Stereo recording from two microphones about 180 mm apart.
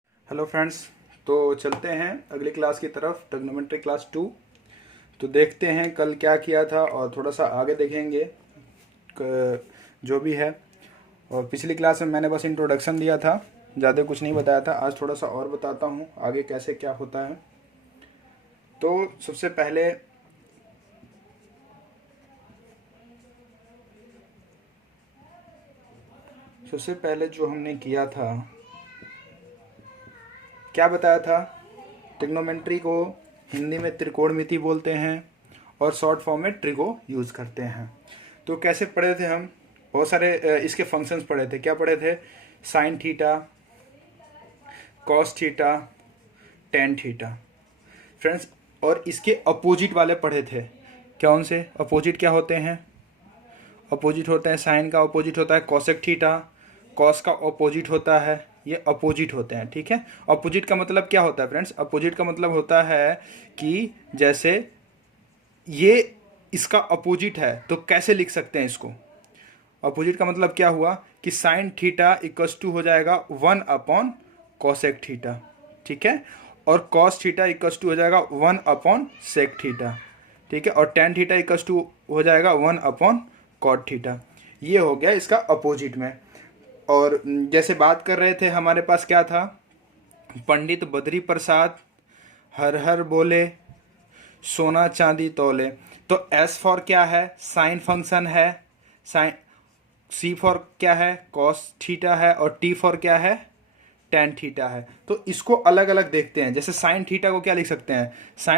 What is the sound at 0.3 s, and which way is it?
Speech, 20° right (ahead or behind).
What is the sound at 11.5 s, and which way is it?
Speech, 20° right (ahead or behind).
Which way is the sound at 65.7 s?
45° right (ahead or behind).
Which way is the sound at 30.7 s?
45° right (ahead or behind).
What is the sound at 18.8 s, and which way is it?
Speech, 45° right (ahead or behind).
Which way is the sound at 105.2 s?
25° right (ahead or behind).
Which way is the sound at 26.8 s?
55° right (ahead or behind).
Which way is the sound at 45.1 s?
55° right (ahead or behind).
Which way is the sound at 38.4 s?
45° right (ahead or behind).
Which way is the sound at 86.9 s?
25° right (ahead or behind).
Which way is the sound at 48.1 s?
55° right (ahead or behind).